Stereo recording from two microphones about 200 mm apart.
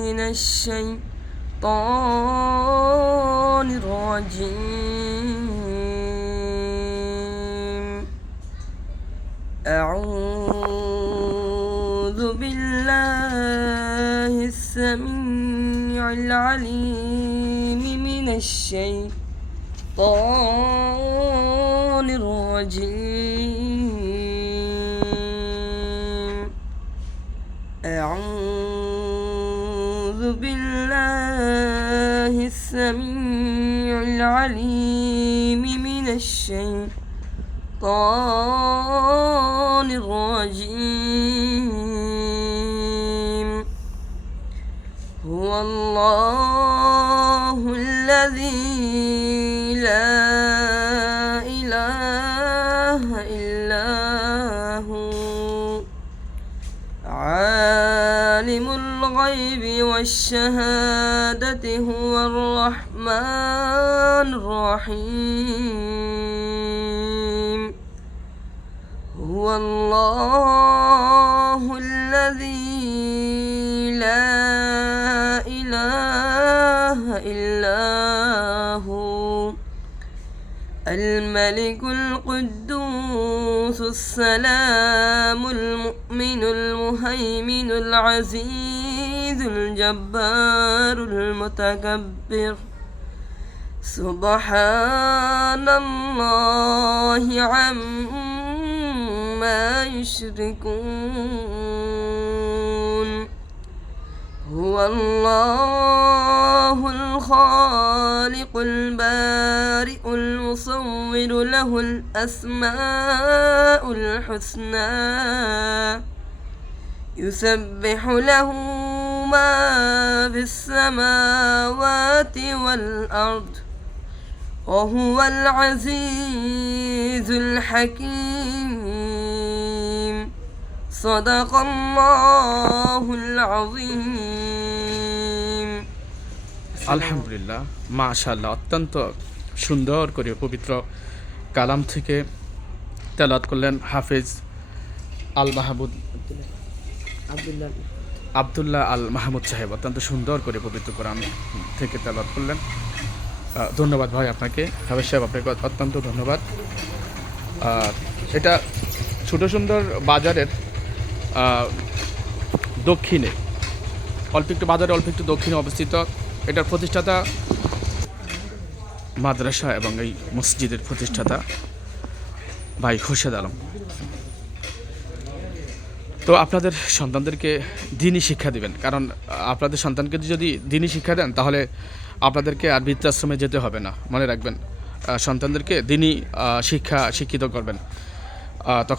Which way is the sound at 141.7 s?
10° left (ahead or behind).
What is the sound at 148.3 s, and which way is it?
A man's voice, 15° left (ahead or behind).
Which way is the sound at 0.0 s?
Centre (ahead or behind).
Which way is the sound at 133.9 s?
5° left (ahead or behind).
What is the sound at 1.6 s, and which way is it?
Music, centre (ahead or behind).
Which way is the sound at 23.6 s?
30° left (ahead or behind).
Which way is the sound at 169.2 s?
Centre (ahead or behind).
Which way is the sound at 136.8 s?
10° left (ahead or behind).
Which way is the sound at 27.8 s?
5° left (ahead or behind).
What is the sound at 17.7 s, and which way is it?
Music, 20° left (ahead or behind).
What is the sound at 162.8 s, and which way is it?
Speech, 10° right (ahead or behind).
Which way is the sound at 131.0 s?
Centre (ahead or behind).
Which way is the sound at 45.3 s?
5° left (ahead or behind).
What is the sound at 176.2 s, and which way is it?
Speech, centre (ahead or behind).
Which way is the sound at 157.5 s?
15° left (ahead or behind).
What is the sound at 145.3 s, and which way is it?
Speech, 25° left (ahead or behind).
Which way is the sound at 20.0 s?
35° left (ahead or behind).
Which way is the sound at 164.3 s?
Centre (ahead or behind).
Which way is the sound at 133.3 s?
5° left (ahead or behind).